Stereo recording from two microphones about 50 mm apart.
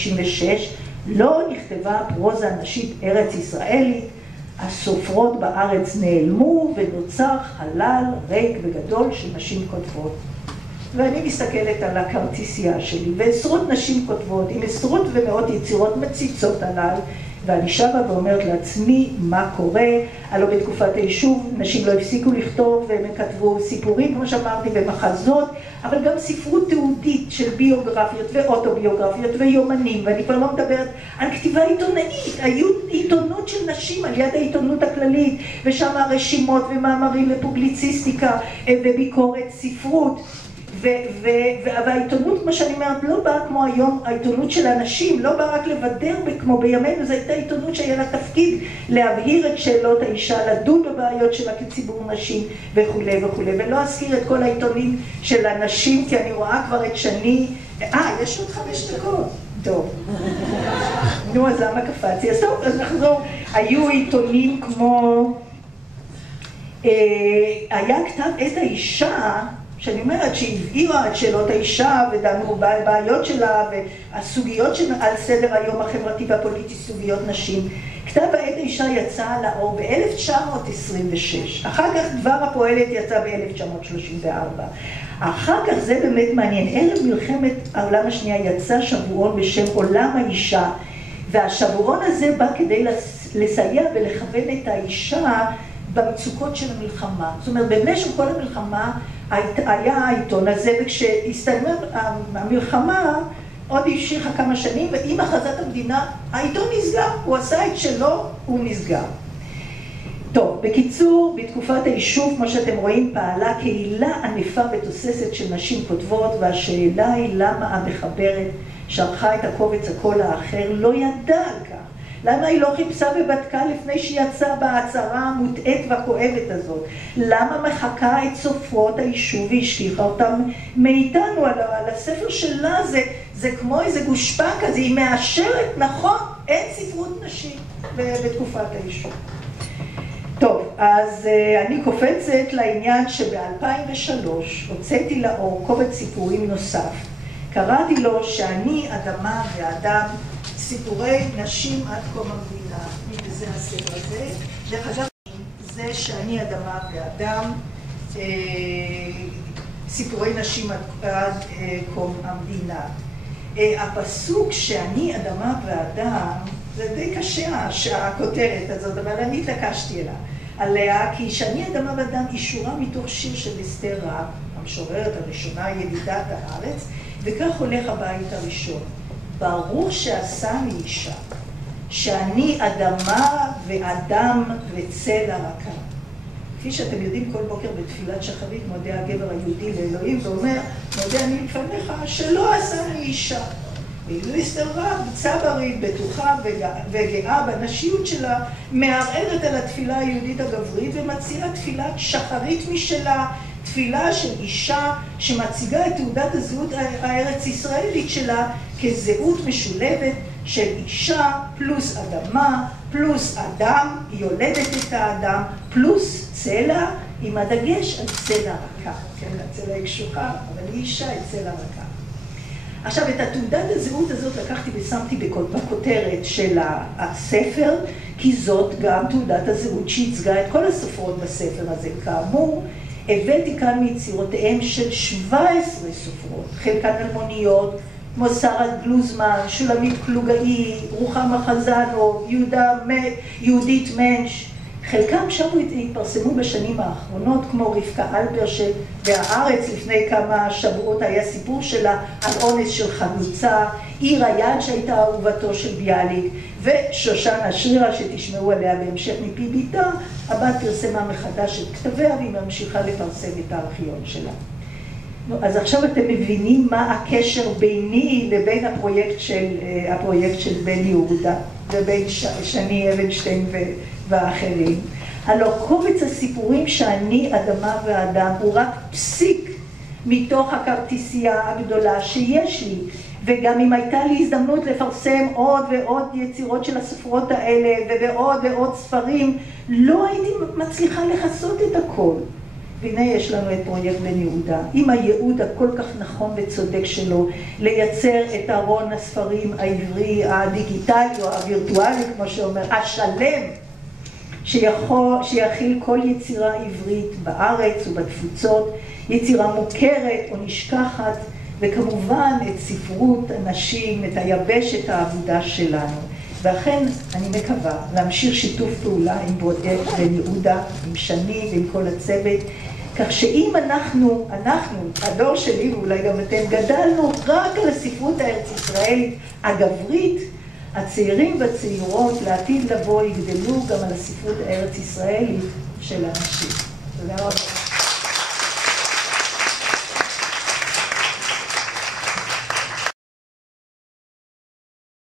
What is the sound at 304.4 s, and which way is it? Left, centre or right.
Speech, right.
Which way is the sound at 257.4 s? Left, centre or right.
Right.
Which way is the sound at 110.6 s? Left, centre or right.
Right.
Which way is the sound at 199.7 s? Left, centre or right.
Right.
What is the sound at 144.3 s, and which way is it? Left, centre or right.
Speech, right.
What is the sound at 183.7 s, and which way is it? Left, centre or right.
A man's voice, right.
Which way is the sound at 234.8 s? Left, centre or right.
Centre.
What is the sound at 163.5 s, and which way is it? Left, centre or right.
A woman's voice, right.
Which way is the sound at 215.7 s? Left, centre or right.
Right.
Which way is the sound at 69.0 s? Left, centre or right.
Right.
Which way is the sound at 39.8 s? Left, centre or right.
Right.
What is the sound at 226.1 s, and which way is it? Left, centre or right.
Speech, right.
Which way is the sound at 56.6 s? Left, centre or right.
Centre.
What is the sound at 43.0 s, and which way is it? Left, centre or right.
Speech, right.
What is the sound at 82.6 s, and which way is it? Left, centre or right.
Speech, right.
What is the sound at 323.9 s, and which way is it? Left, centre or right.
A woman's voice, centre.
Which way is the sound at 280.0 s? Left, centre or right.
Right.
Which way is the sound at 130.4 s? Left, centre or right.
Right.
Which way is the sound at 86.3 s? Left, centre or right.
Right.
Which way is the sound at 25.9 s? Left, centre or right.
Right.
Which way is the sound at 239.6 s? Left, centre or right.
Centre.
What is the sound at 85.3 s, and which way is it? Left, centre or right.
A woman's voice, centre.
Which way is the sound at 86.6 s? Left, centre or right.
Centre.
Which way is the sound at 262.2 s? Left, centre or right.
Right.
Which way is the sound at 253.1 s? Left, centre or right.
Right.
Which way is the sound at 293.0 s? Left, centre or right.
Right.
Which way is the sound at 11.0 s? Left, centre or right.
Right.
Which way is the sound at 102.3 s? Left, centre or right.
Right.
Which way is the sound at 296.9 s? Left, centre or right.
Centre.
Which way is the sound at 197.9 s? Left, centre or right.
Centre.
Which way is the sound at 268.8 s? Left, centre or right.
Right.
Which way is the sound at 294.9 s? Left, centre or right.
Right.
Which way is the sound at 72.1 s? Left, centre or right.
Right.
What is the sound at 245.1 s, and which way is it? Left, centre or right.
A man's voice, right.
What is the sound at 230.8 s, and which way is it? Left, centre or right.
A woman's voice, centre.